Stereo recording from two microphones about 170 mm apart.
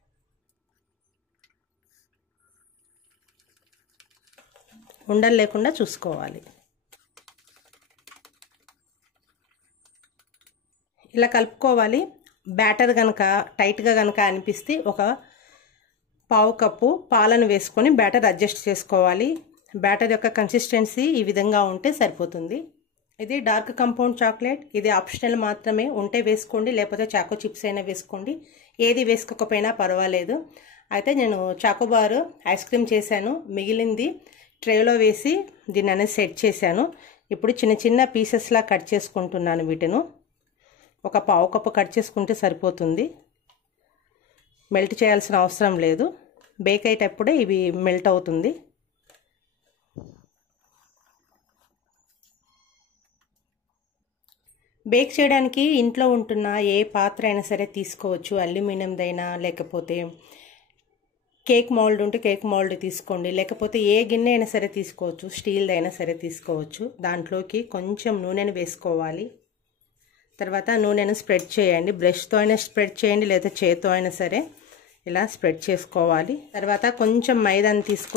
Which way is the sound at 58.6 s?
45° left (ahead or behind).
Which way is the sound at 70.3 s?
60° left (ahead or behind).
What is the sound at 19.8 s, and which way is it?
Speech, 60° left (ahead or behind).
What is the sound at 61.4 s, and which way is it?
Speech, 45° left (ahead or behind).